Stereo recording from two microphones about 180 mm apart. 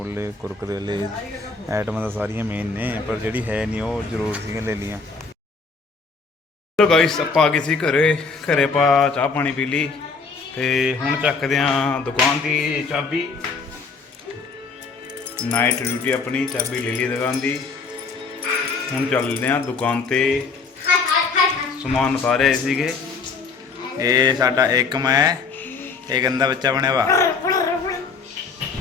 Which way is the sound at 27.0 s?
15° left (ahead or behind).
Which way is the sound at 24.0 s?
20° right (ahead or behind).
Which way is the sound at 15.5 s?
10° left (ahead or behind).